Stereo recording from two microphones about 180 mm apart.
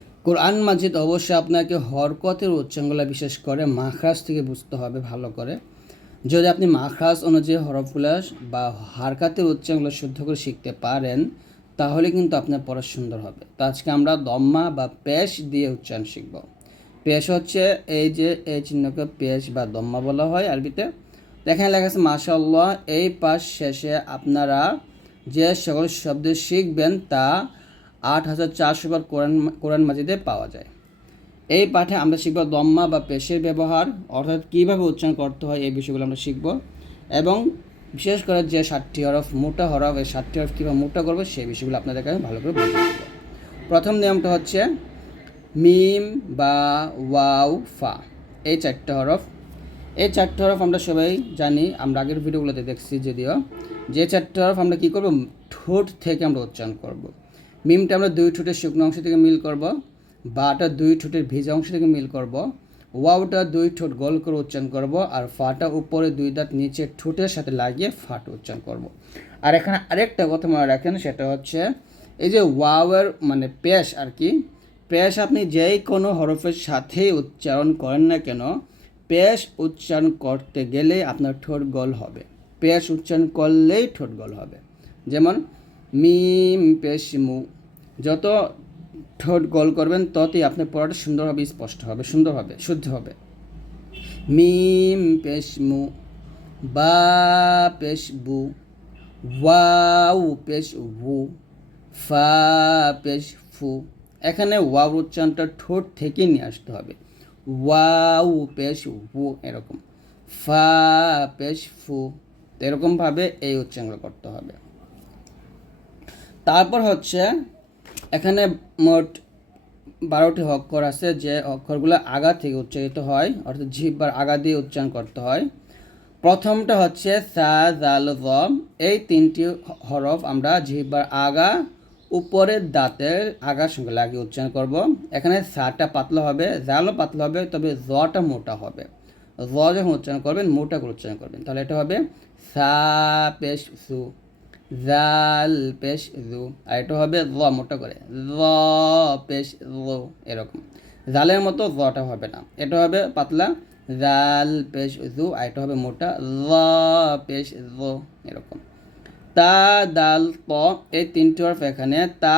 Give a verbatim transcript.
কোরআন মাজিদ অবশ্যই আপনাকে হরকতের উচ্চারণগুলো বিশেষ করে মাখরাজ থেকে বুঝতে হবে ভালো করে। যদি আপনি মাখরাজ অনুযায়ী হরফগুলো বা হারকাতের উচ্চারণগুলো শুদ্ধ করে শিখতে পারেন তাহলে কিন্তু আপনার পড়া সুন্দর হবে। তো আজকে আমরা দম্মা বা পেশ দিয়ে উচ্চারণ শিখব। পেশ হচ্ছে এই যে এই চিহ্নকে পেশ বা দম্মা বলা হয় আরবিতে। এখানে লেখা আছে মাশাআল্লাহ। এই পাঠ শেষে আপনারা যে সকল শব্দ শিখবেন তা আট হাজার চারশো বার কোরআন কোরআন মাজিদে পাওয়া যায়। এই পাঠে আমরা শিখব দম্মা বা পেশের ব্যবহার, অর্থাৎ কীভাবে উচ্চারণ করতে হয় এই বিষয়গুলো আমরা শিখব, এবং বিশেষ করে যে ষাটটি হরফ মোটা হরফ এই ষাটটি হরফ কীভাবে মোটা করবো সেই বিষয়গুলো আপনাদের কাছে ভালো করে বুঝিয়ে দেব। প্রথম নিয়মটা হচ্ছে মিম বা ওয়াও ফা, এই চারটে হরফ। এই চারটে হরফ আমরা সবাই জানি, আমরা আগের ভিডিওগুলোতে দেখছি যদিও। যে চারটে হরফ আমরা কী করব, ঠোঁট থেকে আমরা উচ্চারণ করব। মিমটা আমরা দুই ঠোঁটের শুকনো অংশ থেকে মিল করব, বাটা দুই ঠোঁটের ভিজা অংশ থেকে মিল করব, ওয়াওটা দুই ঠোঁট গোল করে উচ্চারণ করব, আর ফাটা উপরে দুই দাঁত নিচে ঠোঁটের সাথে লাগিয়ে ফাটা উচ্চারণ করব। আর এখানে আরেকটা কথা মনে রাখেন, সেটা হচ্ছে এই যে ওয়াওয়ের মানে পেশ আর কি, পেশ আপনি যেই কোনো হরফের সাথেই উচ্চারণ করেন না কেন, পেশ উচ্চারণ করতে গেলে আপনার ঠোঁট গোল হবে। পেশ উচ্চারণ করলেই ঠোঁট গোল হবে। যেমন মিম পেশ মু, যত ঠোঁট গোল করবেন ততই আপনার পড়াটা সুন্দর হবে, স্পষ্ট হবে, সুন্দর হবে, শুদ্ধ হবে। মিম পেশ মু, বা পেশ বু, ওয়াও পেশ ভু, ফা পেশ ফু। এখানে ওয়াও উচ্চারণটা ঠোঁট থেকে নিয়ে আসতে হবে। ওয়াও পেশ ভু এরকম, ফা পেশ ফু, এরকমভাবে এই উচ্চারণগুলো করতে হবে। তারপর হচ্ছে এখানে মোট বারোটি অক্ষর আছে, যে অক্ষরগুলো আগা থেকে উচ্চারিত হয়, অর্থাৎ জিহ্বার আগা দিয়ে উচ্চারণ করতে হয়। প্রথমটা হচ্ছে সা জাল জ, এই তিনটি হরফ আমরা জিহ্বার আগা উপরের দাঁতের আগার সঙ্গে লাগিয়ে উচ্চারণ করব। এখানে সাটা পাতলা হবে, জালও পাতলা হবে, তবে জটা মোটা হবে। জ যখন উচ্চারণ করবেন মোটা করে উচ্চারণ করবেন, তাহলে এটা হবে সা পেশ সু, জাল পেশ জু, আর এটা হবে জ মোটা করে, জ পেশ জু এরকম। জালের মতো জটা হবে না, এটা হবে পাতলা, জাল পেশ জু, আর এটা হবে মোটা, জ পেশ জু এরকম। তা দাল প, এই তিনটি হরফ এখানে তা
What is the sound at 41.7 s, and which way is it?
Speech, 25° left (ahead or behind).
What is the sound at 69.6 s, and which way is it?
Speech, 15° left (ahead or behind).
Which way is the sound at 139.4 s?
25° left (ahead or behind).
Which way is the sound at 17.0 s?
20° left (ahead or behind).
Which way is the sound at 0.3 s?
25° left (ahead or behind).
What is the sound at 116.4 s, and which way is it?
Speech, 25° left (ahead or behind).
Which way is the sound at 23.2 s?
20° left (ahead or behind).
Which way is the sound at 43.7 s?
20° left (ahead or behind).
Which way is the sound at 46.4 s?
25° left (ahead or behind).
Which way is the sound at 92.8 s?
25° left (ahead or behind).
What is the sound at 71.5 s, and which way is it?
Speech, 20° left (ahead or behind).